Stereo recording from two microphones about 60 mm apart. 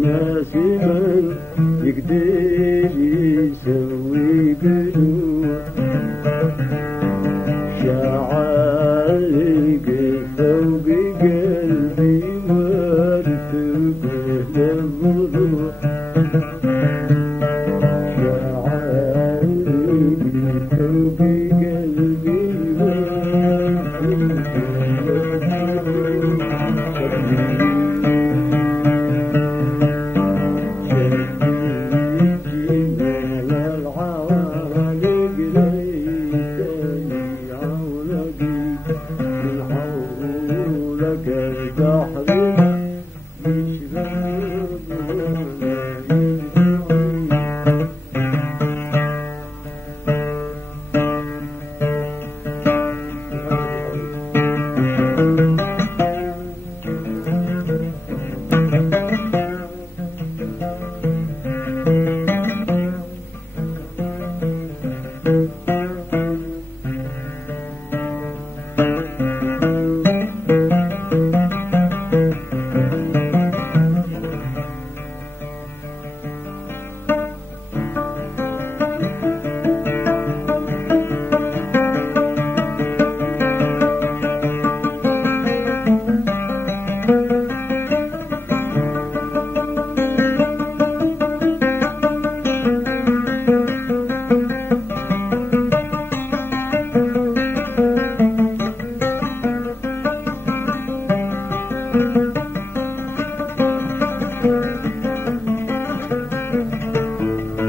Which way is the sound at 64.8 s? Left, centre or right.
Left.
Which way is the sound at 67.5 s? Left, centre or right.
Left.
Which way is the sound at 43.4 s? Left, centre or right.
Left.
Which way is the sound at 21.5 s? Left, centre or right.
Left.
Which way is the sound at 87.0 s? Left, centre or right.
Left.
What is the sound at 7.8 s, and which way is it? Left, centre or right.
Music, left.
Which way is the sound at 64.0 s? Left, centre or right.
Left.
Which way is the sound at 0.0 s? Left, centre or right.
Left.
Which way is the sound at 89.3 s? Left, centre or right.
Left.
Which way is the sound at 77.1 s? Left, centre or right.
Left.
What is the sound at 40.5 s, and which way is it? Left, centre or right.
Music, left.